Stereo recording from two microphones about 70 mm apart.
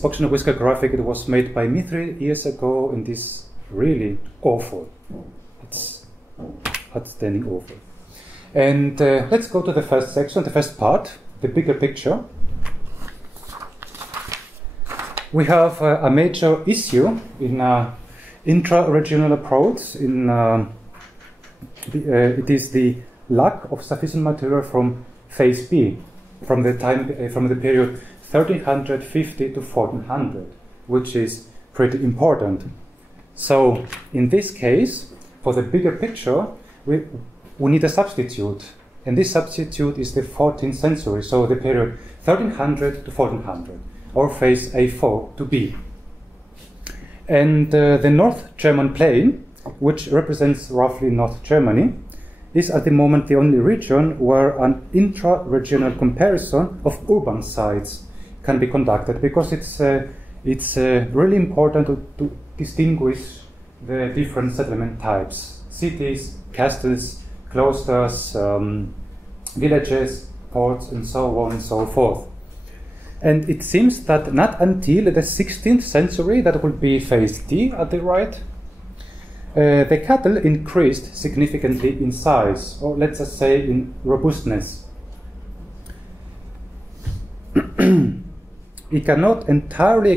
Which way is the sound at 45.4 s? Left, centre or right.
Right.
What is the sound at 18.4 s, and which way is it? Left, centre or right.
Speech, right.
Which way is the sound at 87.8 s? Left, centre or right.
Right.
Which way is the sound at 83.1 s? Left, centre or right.
Centre.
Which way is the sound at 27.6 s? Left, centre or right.
Centre.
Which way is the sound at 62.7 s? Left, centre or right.
Centre.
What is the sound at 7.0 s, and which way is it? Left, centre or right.
Speech, right.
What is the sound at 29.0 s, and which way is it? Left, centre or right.
Speech, right.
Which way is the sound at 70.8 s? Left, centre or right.
Right.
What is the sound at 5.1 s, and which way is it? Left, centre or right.
Speech, right.